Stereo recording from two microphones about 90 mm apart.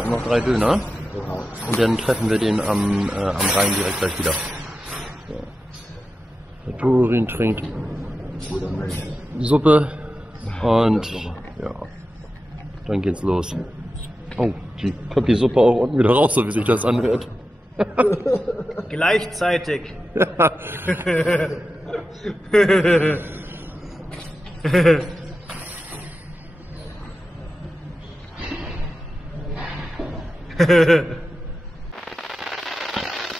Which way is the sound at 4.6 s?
15° right (ahead or behind).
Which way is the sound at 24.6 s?
Centre (ahead or behind).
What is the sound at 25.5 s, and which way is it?
Vehicle, 15° right (ahead or behind).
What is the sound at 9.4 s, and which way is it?
A man's voice, 15° right (ahead or behind).